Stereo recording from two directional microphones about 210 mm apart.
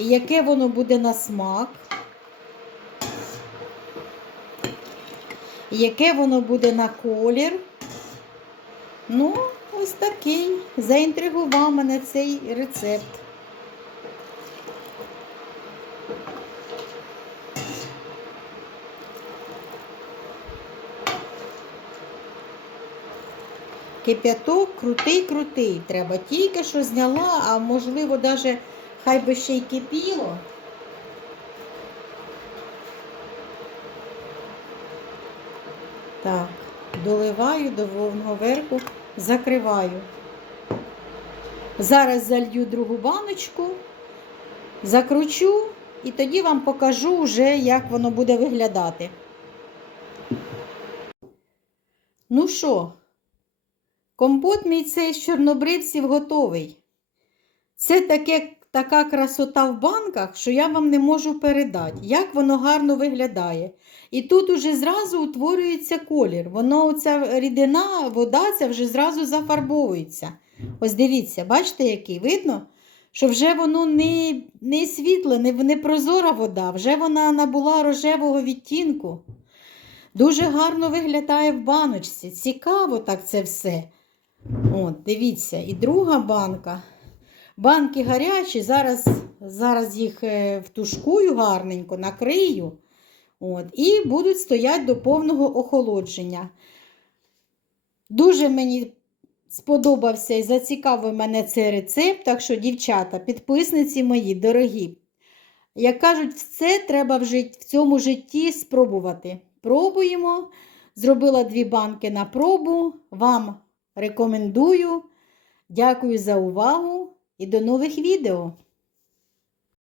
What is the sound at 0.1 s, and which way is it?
A woman's voice, 50° left (ahead or behind).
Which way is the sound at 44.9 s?
40° left (ahead or behind).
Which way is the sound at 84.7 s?
45° left (ahead or behind).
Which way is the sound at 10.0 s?
50° left (ahead or behind).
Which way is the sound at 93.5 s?
40° left (ahead or behind).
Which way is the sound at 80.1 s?
40° left (ahead or behind).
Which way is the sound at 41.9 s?
45° left (ahead or behind).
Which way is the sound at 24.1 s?
40° left (ahead or behind).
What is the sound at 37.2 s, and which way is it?
A woman's voice, 50° left (ahead or behind).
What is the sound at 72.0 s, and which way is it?
A woman's voice, 45° left (ahead or behind).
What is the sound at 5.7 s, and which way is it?
A woman's voice, 50° left (ahead or behind).